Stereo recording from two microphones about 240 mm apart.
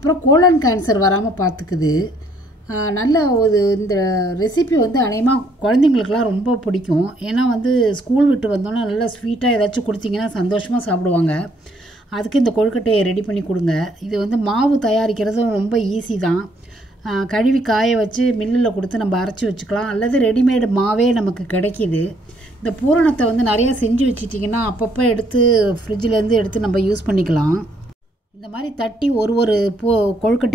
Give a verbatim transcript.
அப்புறம் colon cancer வராமல் பார்த்துக்குது. நல்ல ஒரு இந்த ரெசிபி வந்து அநேகமாக குழந்தைங்களுக்குலாம் ரொம்ப பிடிக்கும். ஏன்னா வந்து ஸ்கூல் விட்டு வந்தோன்னா நல்லா ஸ்வீட்டாக ஏதாச்சும் கொடுத்தீங்கன்னா சந்தோஷமாக சாப்பிடுவாங்க. அதுக்கு இந்த கொழுக்கட்டையை ரெடி பண்ணி கொடுங்க. இது வந்து மாவு தயாரிக்கிறதும் ரொம்ப ஈஸி தான். கழுவி காய வச்சு மில்லில் கொடுத்து நம்ம அரைச்சி வச்சுக்கலாம், அல்லது ரெடிமேடு மாவே நமக்கு கிடைக்கிது. இந்த பூரணத்தை வந்து நிறையா செஞ்சு வச்சிட்டிங்கன்னா அப்பப்போ எடுத்து ஃப்ரிட்ஜிலேருந்து எடுத்து நம்ம யூஸ் பண்ணிக்கலாம். இந்த மாதிரி தட்டி ஒரு ஒரு பூ கொழுக்கட்டை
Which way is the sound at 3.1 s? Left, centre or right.
Centre.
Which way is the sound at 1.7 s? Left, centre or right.
Centre.